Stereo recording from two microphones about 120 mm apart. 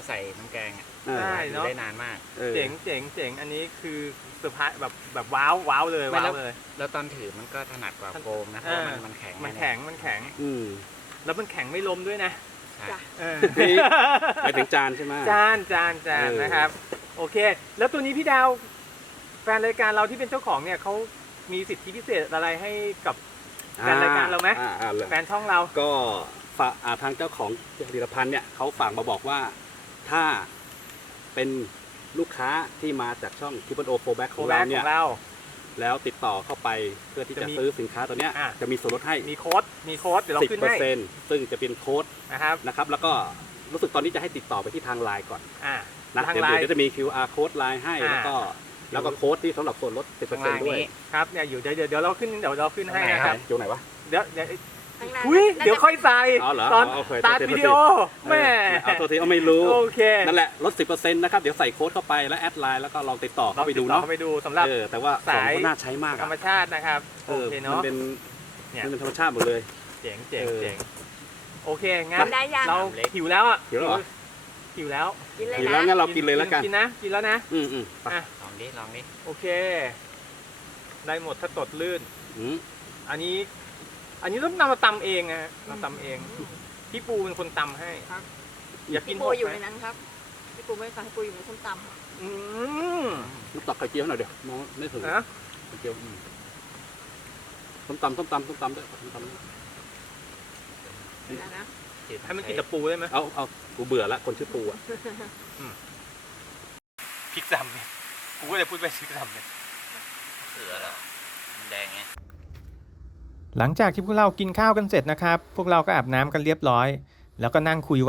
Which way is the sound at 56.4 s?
15° left (ahead or behind).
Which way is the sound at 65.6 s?
20° left (ahead or behind).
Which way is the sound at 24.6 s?
15° left (ahead or behind).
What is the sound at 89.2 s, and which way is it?
Speech, 5° left (ahead or behind).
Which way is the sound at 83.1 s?
10° right (ahead or behind).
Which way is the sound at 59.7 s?
15° right (ahead or behind).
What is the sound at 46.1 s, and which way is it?
Speech, 15° left (ahead or behind).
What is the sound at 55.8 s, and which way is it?
Speech, 15° right (ahead or behind).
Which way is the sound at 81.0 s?
10° right (ahead or behind).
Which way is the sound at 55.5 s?
10° left (ahead or behind).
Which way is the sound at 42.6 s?
20° left (ahead or behind).